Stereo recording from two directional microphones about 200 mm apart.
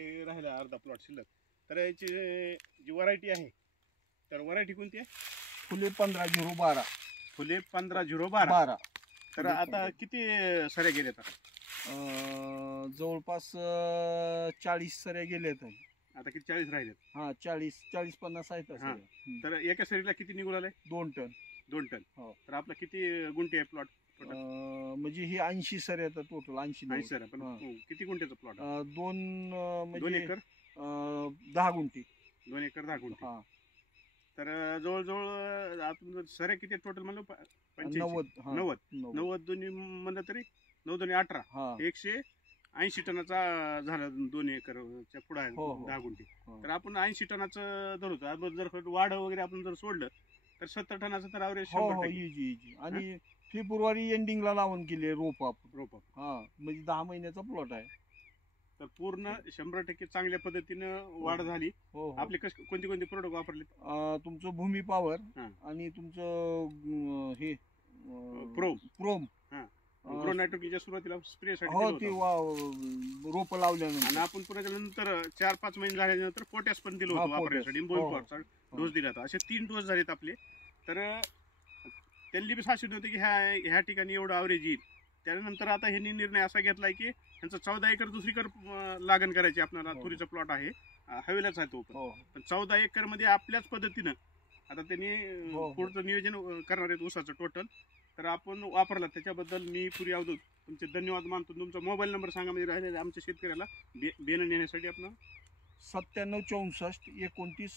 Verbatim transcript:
राहिला अर्धा प्लॉट शिल्लक. तर याची जी व्हरायटी आहे तर व्हरायटी कोणती आहे? फुले पंधरा झिरो बारा. फुले पंधरा झिरो बारा बारा. तर आता किती सऱ्या गेल्या? तर जवळपास चाळीस सऱ्या गेल्यात. आता किती चाळीस राहिलेत? हा चाळीस चाळीस पन्नास आहेत. तर एका सरीला किती निघून आले? दोन टन. दोन टन. तर आपला किती गुंठे आहे प्लॉट? म्हणजे ही ऐंशी सऱ्याचा टोटल. ऐंशी ऐंशी सऱ्या. पण किती गुंठ्याचा प्लॉट? दोन दोन एकर दहा गुंठी. दोन एकर दहा गुंठी. हा. तर जवळजवळ आपण सऱ्या किती टोटल म्हणलं? नव्वद. नव्वद नव्वद दोन्ही म्हणलं तरी नऊ दोन्ही अठरा. एकशे ऐंशी टनाचा झालं दोन एकरच्या पुढे आहे दहा गुंठी. तर आपण ऐंशी टनाचं धरतो. जर वाढ वगैरे आपण जर सोडलं तर सत्तर टनाचं तर ॲव्हरेज. आणि फेब्रुवारी एंडिंगला लावून केली रोप आपण. रोप हा म्हणजे दहा महिन्याचा प्लॉट आहे. तर पूर्ण शंभर टक्के चांगल्या पद्धतीनं वाढ झाली. आपले कोणते कोणते प्रोडक्ट वापरले? तुमचं भूमी पॉवर आणि तुमचं हे प्रोम प्रोम प्रो नायट्रोजनच्या सुरुवातीला स्प्रे साठी रोप लावल्यानंतर. आणि आपण पुन्हा नंतर चार पाच महिने झाल्यानंतर पोटॅश पण दिलं होतं वापरण्यासाठी. बोईपॉटचा डोस दिला होता. असे तीन डोस झालेत आपले. तर त्यांनी बी साक्षी होते की ह्या ह्या ठिकाणी एवढं ॲव्हरेज येईल. त्यानंतर आता ह्यांनी निर्णय असा घेतलाय की ह्यांचं चौदा एकर दुसरीकडे लागण करायची. आपल्याला तुरीचा प्लॉट आहे हवेलाच आहे तो. पण चौदा एकर मध्ये आपल्याच पद्धतीनं आता त्यांनी पुढचं नियोजन करणार आहेत ऊसाचं टोटल. तर आपण वापरला त्याच्याबद्दल मी पुरी अवधूत तुमचे धन्यवाद मानतो. तुमचा मोबाईल नंबर सांगा म्हणजे राहिलेल्या आमच्या शेतकऱ्याला बेन येण्यासाठी. आपण सत्त्याण्णव चौसष्ट एकोणतीस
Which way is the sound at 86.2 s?
20° left (ahead or behind).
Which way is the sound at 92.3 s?
25° left (ahead or behind).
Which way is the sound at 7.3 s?
20° left (ahead or behind).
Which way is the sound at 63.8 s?
10° right (ahead or behind).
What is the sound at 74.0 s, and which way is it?
Speech, 15° left (ahead or behind).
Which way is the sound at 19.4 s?
20° left (ahead or behind).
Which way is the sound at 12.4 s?
10° right (ahead or behind).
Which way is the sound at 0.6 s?
50° right (ahead or behind).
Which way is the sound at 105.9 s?
10° right (ahead or behind).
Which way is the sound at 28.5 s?
10° right (ahead or behind).